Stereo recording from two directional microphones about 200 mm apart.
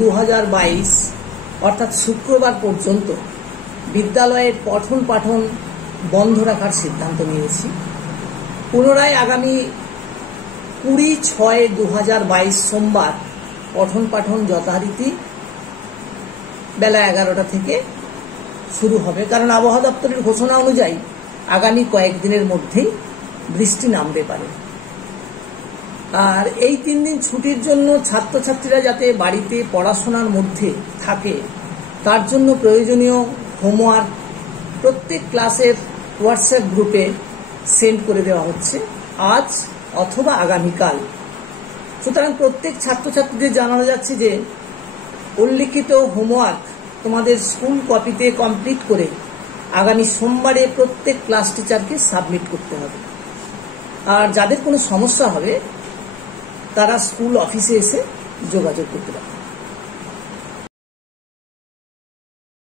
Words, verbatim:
দু হাজার বাইশ অর্থাৎ শুক্রবার পর্যন্ত বিদ্যালয়ের পঠন পাঠন বন্ধ রাখার সিদ্ধান্ত নিয়েছি। পুনরায় আগামী কুড়ি ছয় দু হাজার বাইশ সোমবার পঠন পাঠন যথারীতি বেলা এগারোটা থেকে শুরু হবে, কারণ আবহাওয়া দপ্তরের ঘোষণা অনুযায়ী আগামী কয়েকদিনের মধ্যেই বৃষ্টি নামতে পারে। আর এই তিন দিন ছুটির জন্য ছাত্রছাত্রীরা যাতে বাড়িতে পড়াশোনার মধ্যে থাকে তার জন্য প্রয়োজনীয় হোমওয়ার্ক প্রত্যেক ক্লাসের হোয়াটসঅ্যাপ গ্রুপে সেন্ড করে দেওয়া হচ্ছে আজ অথবা আগামীকাল। সুতরাং প্রত্যেক ছাত্রছাত্রীদের জানানো যাচ্ছে যে উল্লিখিত হোমওয়ার্ক তোমাদের স্কুল কপিতে কমপ্লিট করে আগামী সোমবারে প্রত্যেক ক্লাস টিচারকে সাবমিট করতে হবে। আর যাদের কোনো সমস্যা হবে তারা স্কুল অফিসে এসে যোগাযোগ করতে পারে।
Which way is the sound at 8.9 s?
15° right (ahead or behind).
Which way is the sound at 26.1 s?
10° right (ahead or behind).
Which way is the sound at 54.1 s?
10° right (ahead or behind).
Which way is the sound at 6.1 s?
15° right (ahead or behind).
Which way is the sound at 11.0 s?
15° right (ahead or behind).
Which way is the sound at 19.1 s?
15° right (ahead or behind).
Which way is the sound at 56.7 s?
15° right (ahead or behind).